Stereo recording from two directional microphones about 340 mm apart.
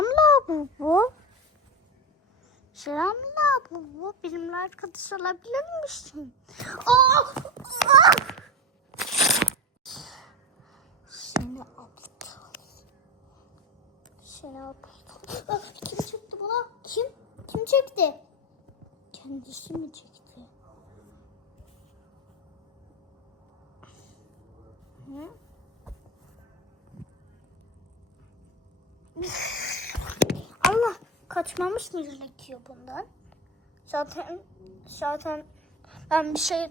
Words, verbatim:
Selamlar bu. Selamlar bu. Benimle arkadaş olabilir misin? Oh! Ah! Seni aptal. Seni aptal. Ah, kim çekti bunu? Kim? Kim çekti? Kendisi mi çekti? Hı? Allah, kaçmamız mı gerekiyor bundan? Zaten zaten ben bir şey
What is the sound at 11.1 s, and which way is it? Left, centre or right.
Whispering, centre.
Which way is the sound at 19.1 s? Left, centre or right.
Centre.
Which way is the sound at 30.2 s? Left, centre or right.
Centre.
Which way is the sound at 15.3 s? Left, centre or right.
Left.